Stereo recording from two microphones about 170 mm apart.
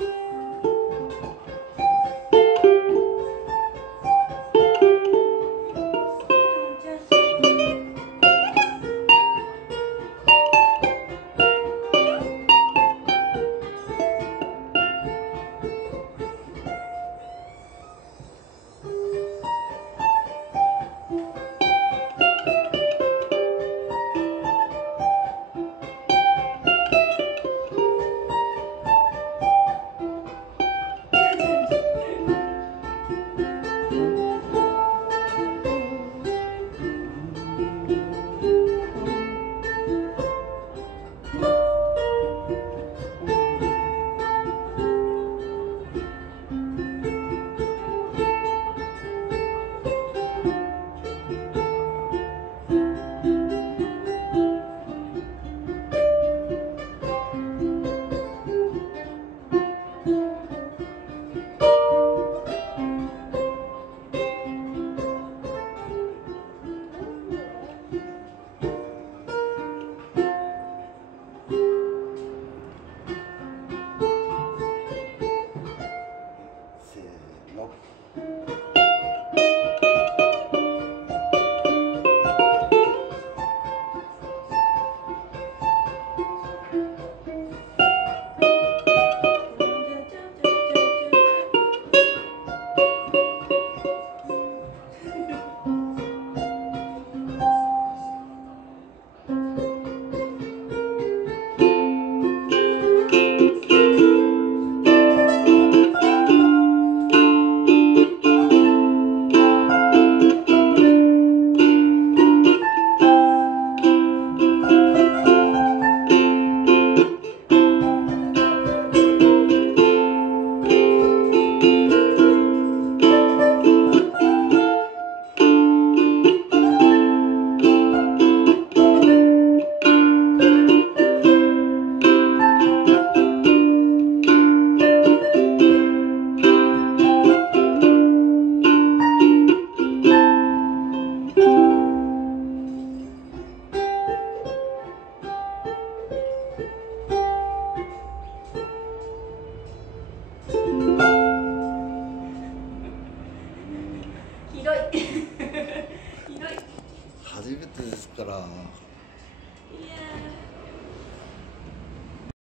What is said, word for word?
初めてですから。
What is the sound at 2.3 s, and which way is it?
Music, 35° left (ahead or behind).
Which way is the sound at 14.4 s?
40° left (ahead or behind).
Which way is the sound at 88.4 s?
35° left (ahead or behind).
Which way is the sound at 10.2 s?
40° left (ahead or behind).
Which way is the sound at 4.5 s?
35° left (ahead or behind).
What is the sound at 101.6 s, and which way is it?
Music, 40° left (ahead or behind).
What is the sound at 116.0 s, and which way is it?
Music, 40° left (ahead or behind).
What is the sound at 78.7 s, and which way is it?
Music, 35° left (ahead or behind).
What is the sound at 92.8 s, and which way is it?
Music, 35° left (ahead or behind).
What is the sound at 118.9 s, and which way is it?
Music, 35° left (ahead or behind).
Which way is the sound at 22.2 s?
35° left (ahead or behind).